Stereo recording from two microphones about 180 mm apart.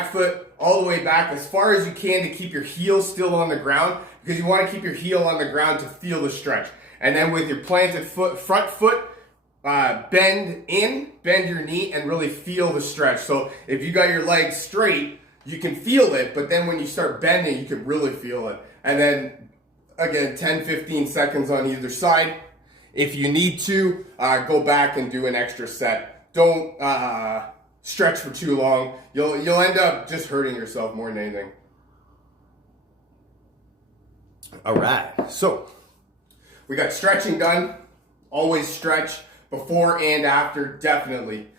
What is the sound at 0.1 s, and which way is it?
Speech, 10° right (ahead or behind).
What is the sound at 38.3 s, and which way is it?
Speech, 15° right (ahead or behind).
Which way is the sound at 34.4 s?
25° right (ahead or behind).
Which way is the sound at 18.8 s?
15° right (ahead or behind).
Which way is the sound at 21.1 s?
15° right (ahead or behind).